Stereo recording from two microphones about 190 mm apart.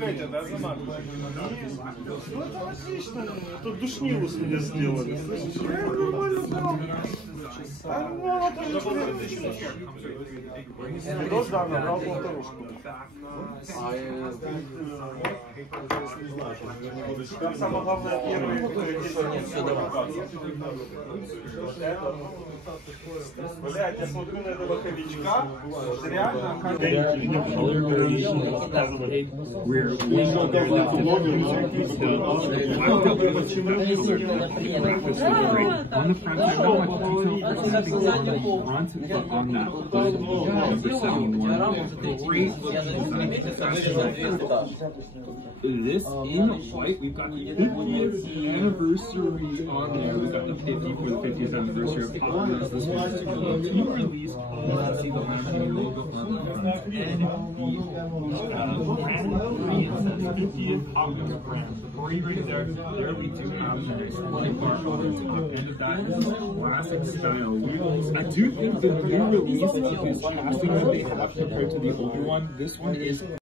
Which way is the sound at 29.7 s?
30° right (ahead or behind).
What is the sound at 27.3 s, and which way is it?
A man's voice, 30° right (ahead or behind).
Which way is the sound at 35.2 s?
10° right (ahead or behind).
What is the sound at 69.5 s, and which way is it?
Speech, 10° right (ahead or behind).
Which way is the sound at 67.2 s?
30° right (ahead or behind).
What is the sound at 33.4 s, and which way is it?
A man's voice, 10° right (ahead or behind).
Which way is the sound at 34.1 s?
30° right (ahead or behind).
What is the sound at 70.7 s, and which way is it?
A man's voice, 30° right (ahead or behind).